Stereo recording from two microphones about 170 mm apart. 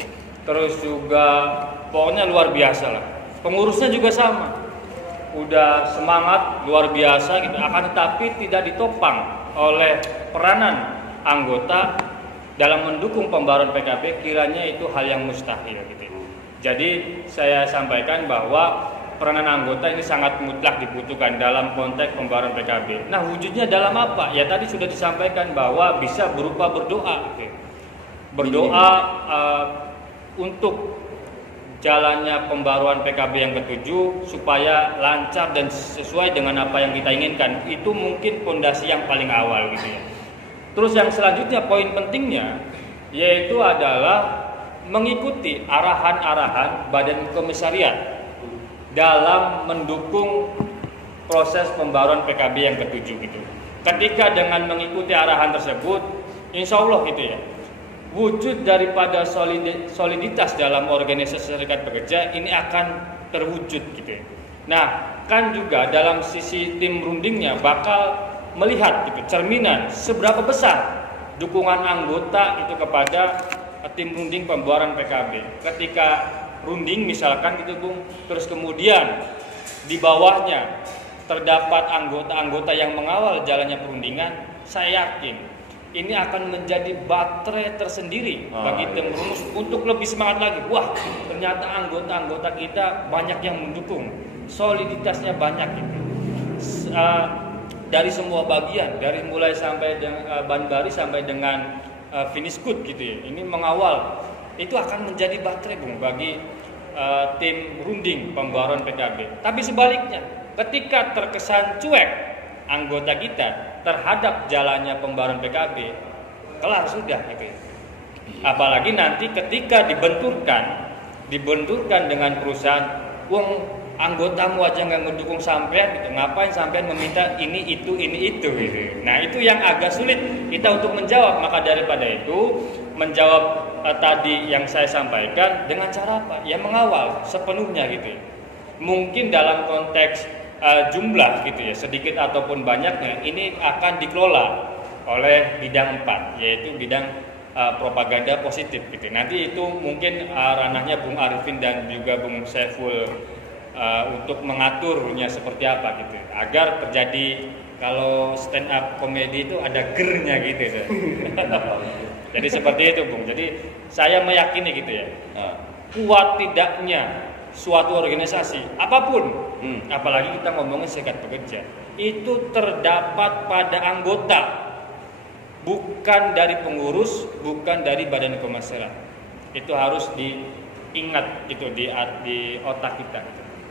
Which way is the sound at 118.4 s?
40° right (ahead or behind).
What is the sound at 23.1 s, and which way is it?
A man's voice, 40° right (ahead or behind).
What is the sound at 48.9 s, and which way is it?
A man's voice, 35° right (ahead or behind).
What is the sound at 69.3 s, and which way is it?
A man's voice, 45° right (ahead or behind).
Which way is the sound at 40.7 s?
35° right (ahead or behind).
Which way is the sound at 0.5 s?
30° right (ahead or behind).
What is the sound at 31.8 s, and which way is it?
A man's voice, 40° right (ahead or behind).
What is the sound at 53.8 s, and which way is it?
A man's voice, 40° right (ahead or behind).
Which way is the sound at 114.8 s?
40° right (ahead or behind).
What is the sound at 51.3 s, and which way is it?
A man's voice, 35° right (ahead or behind).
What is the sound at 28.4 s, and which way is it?
A man's voice, 35° right (ahead or behind).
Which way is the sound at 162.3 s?
40° right (ahead or behind).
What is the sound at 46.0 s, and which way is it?
A man's voice, 35° right (ahead or behind).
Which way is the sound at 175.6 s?
45° right (ahead or behind).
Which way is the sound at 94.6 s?
40° right (ahead or behind).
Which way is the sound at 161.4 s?
40° right (ahead or behind).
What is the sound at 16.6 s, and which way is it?
A man's voice, 35° right (ahead or behind).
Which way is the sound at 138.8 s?
40° right (ahead or behind).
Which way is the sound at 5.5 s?
35° right (ahead or behind).